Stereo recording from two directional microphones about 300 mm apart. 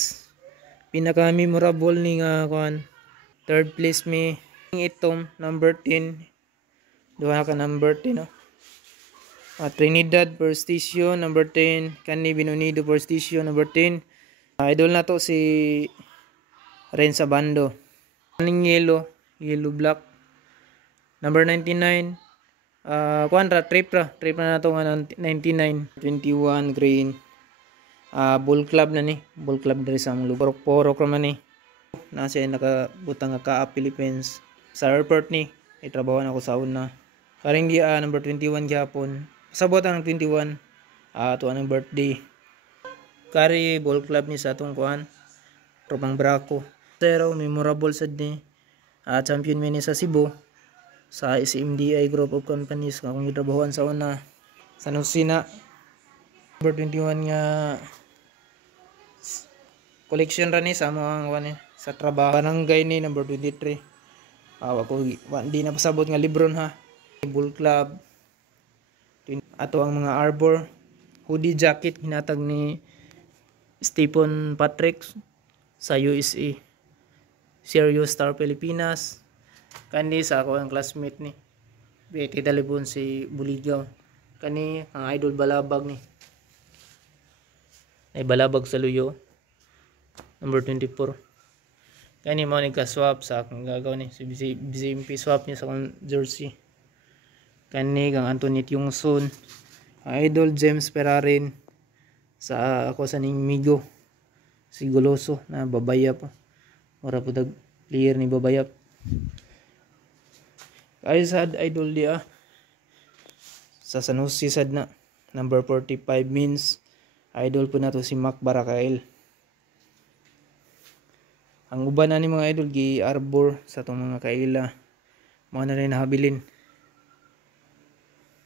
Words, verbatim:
pinaka memorable ni nga kuan third place mi itom number ten, duha ka number ten no. Uh, Trinidad First Station number ten, kani Binunido First Station number ten. Uh, idol na to si Renza Bando. Kaning yellow, yellow black number ninety-nine. Uh, kuan ra trip ra, trip na nato nga ninety-nine. twenty-one green. Uh, bull club na ni, bull club diri sa lugar porok ra man ni. Nasa nakabutang nga Kaap Philippines. Sa airport ni, itrabaho na ako sa una. Karing di uh, number twenty-one gyapon. Pasabot ang twenty-one. Ah, uh, to anong birthday. Kari ball club ni sa atong kuan. Tropang Braco. Pero memorable sad ni. Uh, champion mi ni sa Cebu. Sa S M D I Group of Companies nga akong gitrabahoan sa una. Sa Nusina number twenty-one nga collection ra ni sa mga kuan sa trabaho. Barangay ni number twenty-three. Ah, uh, ako di na pasabot nga Lebron ha. Bull club. Ato ang mga arbor hoodie jacket hinatag ni Stephen Patrick sa U S A. Serious Star Pilipinas. Kani sa ako ang classmate ni Betty Dalibon si Buligaw. Kani ang idol balabag ni. Ay balabag sa Luyo. Number twenty-four. Kani mo nagka-swap sa akong gagaw ni si B M P swap niya sa akong jersey. Kani kang Antoinette Yungsun. Idol James Perarin sa ako sa ning Migo. Si Goloso na babaya pa. Ora po dag player ni babaya. Ay sad idol dia sa Sanusi sad na number forty-five means idol po na to si Mac Barakael. Ang uban na ni mga idol gi arbor sa tong mga kaila mo na rin nahabilin.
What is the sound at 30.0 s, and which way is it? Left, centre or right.
Speech, centre.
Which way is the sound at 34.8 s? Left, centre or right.
Centre.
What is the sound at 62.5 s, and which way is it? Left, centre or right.
Speech, right.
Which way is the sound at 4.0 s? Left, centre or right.
Right.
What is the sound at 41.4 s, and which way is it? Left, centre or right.
Speech, right.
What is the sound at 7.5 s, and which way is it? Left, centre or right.
Speech, centre.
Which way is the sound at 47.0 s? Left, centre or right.
Centre.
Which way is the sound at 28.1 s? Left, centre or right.
Centre.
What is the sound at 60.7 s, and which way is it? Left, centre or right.
Speech, centre.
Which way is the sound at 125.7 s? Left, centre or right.
Centre.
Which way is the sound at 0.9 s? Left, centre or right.
Centre.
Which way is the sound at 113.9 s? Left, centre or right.
Centre.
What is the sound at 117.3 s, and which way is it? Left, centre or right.
Speech, centre.